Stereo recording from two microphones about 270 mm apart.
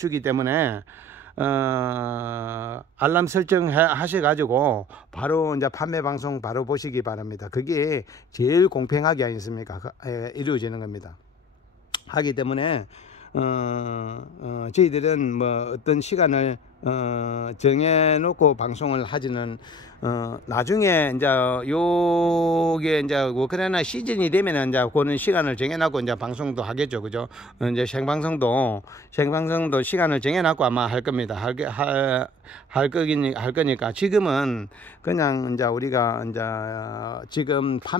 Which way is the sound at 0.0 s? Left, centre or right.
Centre.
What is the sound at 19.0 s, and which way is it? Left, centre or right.
A man's voice, centre.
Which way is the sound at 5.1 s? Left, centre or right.
Centre.